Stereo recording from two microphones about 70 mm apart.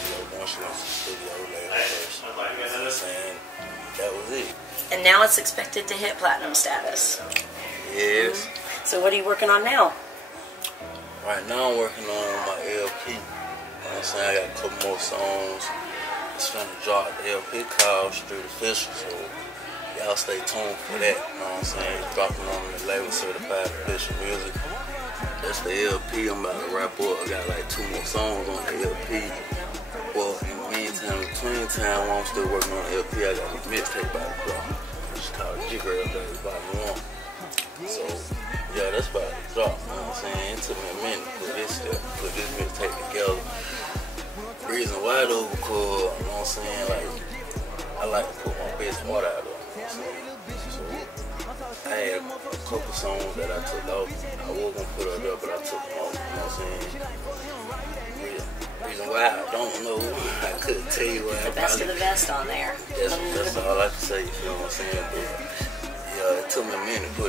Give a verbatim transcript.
you know, bouncing off the studio, laying first. You know what I'm saying? That was it. And now it's expected to hit platinum status. Yes. Mm-hmm. So what are you working on now? Right now I'm working on my L P. You know what I'm saying? I got a couple more songs. It's finna drop the L P called Street Official, so y'all stay tuned for that. You know what I'm saying? It's dropping on the label Certified Official Music. That's the L P I'm about to wrap up. I got like two more songs on the L P. Well, in the meantime, in between time, while I'm still working on the L P, I got a mixtape by the drop. It's called G-Girl Days Volume one. So, yeah, that's about to drop. You know what I'm saying? It took me a minute to put this stuff, put this mixtape together. Reason why though, because, you know what I'm saying, like, I like to put my best part out of it. You know what I'm saying? So, I had a couple songs that I took off. I was gonna put it up, but I took them off. You know what I'm saying? Reason why I don't know, I couldn't tell you why. The best probably, of the best on there. That's, that's all I can say. You know what I'm saying? But yeah, it took me a minute to put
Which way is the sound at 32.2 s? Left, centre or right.
Centre.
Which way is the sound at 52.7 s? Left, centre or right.
Centre.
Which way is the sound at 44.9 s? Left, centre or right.
Centre.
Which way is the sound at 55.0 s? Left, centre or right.
Centre.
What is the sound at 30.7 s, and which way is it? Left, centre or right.
Music, centre.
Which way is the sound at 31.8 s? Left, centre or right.
Right.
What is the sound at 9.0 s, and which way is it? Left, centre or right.
A woman's voice, left.